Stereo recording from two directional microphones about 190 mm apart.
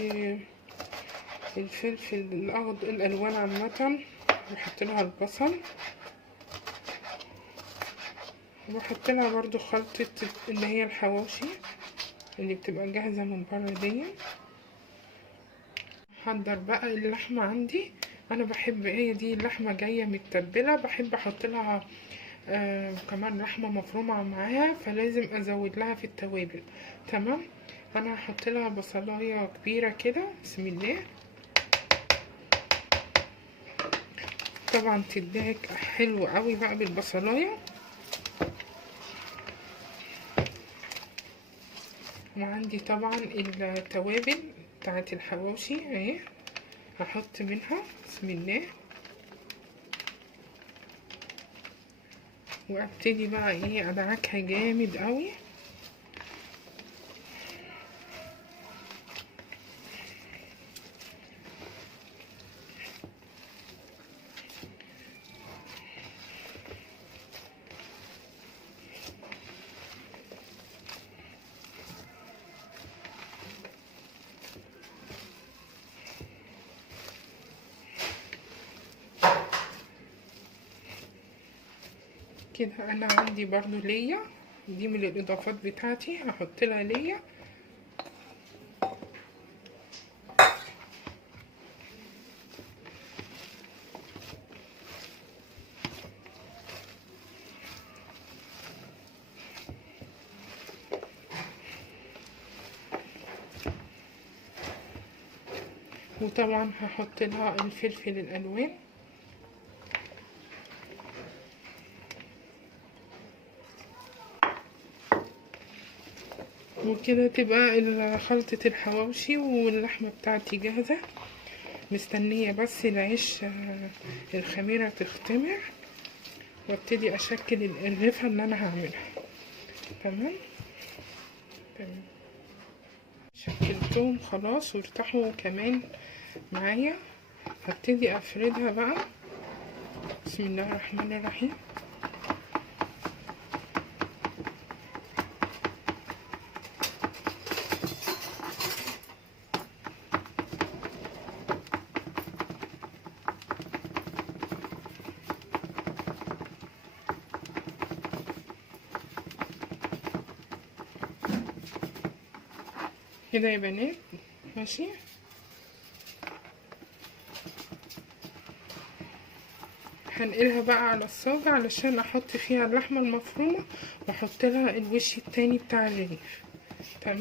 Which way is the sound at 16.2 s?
45° left (ahead or behind).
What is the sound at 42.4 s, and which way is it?
Speech, 50° left (ahead or behind).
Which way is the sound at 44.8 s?
50° left (ahead or behind).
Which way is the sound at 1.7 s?
50° left (ahead or behind).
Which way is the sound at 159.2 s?
Centre (ahead or behind).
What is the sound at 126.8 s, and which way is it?
Speech, 40° left (ahead or behind).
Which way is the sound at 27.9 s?
50° left (ahead or behind).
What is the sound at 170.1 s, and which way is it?
Speech, 45° left (ahead or behind).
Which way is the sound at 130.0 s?
45° left (ahead or behind).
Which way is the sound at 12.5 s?
50° left (ahead or behind).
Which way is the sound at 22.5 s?
50° left (ahead or behind).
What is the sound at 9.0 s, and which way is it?
Speech, 45° left (ahead or behind).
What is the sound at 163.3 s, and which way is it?
Speech, 40° left (ahead or behind).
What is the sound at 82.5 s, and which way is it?
Speech, 45° left (ahead or behind).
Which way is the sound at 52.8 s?
50° left (ahead or behind).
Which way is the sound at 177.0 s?
40° left (ahead or behind).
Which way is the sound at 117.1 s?
45° left (ahead or behind).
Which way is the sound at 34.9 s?
45° left (ahead or behind).